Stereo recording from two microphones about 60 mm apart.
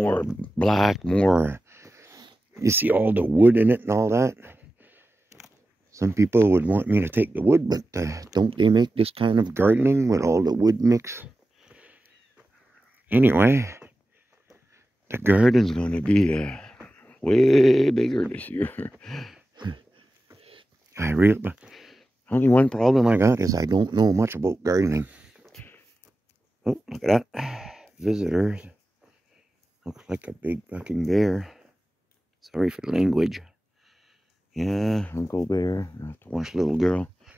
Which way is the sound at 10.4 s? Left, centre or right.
Right.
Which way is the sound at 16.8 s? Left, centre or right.
Left.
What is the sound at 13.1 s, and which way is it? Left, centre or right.
Speech, right.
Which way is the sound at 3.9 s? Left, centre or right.
Right.